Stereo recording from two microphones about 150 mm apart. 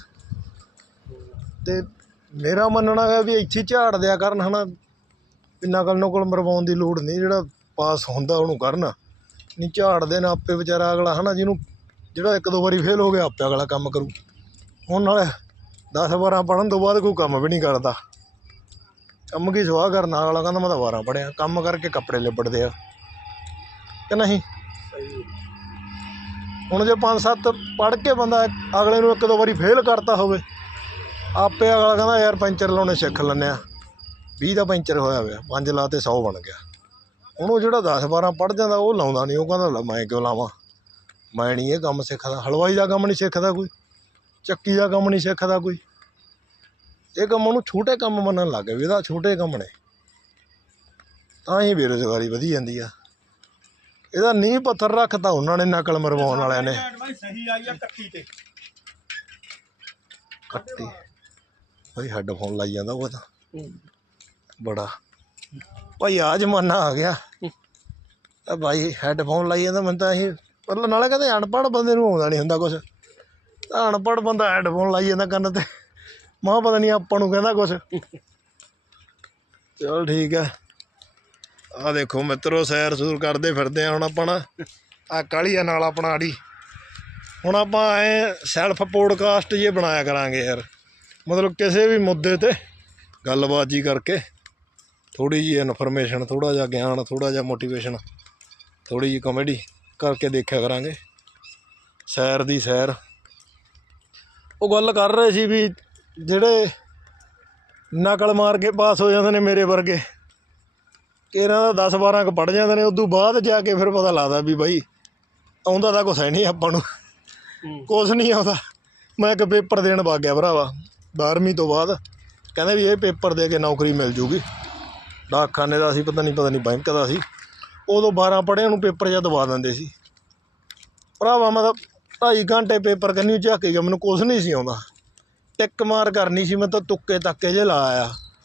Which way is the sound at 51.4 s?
20° right (ahead or behind).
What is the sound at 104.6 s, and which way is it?
Speech, 15° right (ahead or behind).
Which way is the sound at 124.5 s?
35° right (ahead or behind).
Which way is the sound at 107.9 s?
20° right (ahead or behind).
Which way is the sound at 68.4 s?
25° right (ahead or behind).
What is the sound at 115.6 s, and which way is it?
Speech, 15° right (ahead or behind).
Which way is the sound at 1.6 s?
20° right (ahead or behind).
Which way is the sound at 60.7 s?
20° right (ahead or behind).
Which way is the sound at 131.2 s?
15° right (ahead or behind).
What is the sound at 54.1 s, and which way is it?
Speech, 20° right (ahead or behind).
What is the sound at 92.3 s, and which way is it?
Speech, 10° right (ahead or behind).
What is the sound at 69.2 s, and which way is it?
Speech, 25° right (ahead or behind).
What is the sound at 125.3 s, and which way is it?
Speech, 15° right (ahead or behind).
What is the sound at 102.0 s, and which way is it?
Speech, 10° right (ahead or behind).